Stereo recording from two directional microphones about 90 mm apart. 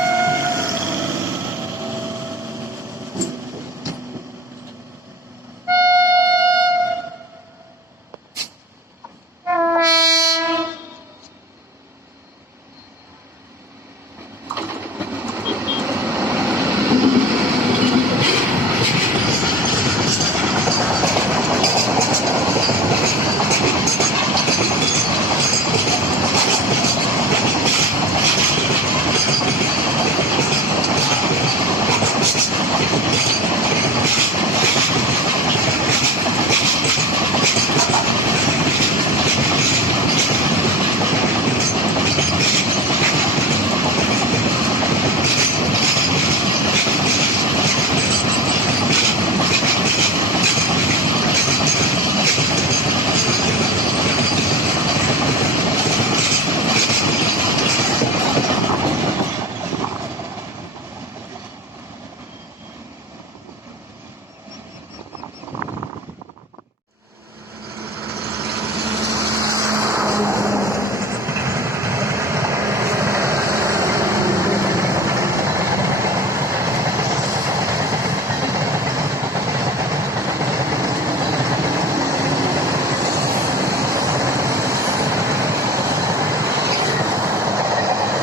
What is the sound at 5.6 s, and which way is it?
Music, 35° right (ahead or behind).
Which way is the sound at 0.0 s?
30° right (ahead or behind).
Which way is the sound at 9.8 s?
40° right (ahead or behind).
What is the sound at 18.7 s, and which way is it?
Train, 30° right (ahead or behind).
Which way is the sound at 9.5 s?
25° right (ahead or behind).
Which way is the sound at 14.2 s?
25° right (ahead or behind).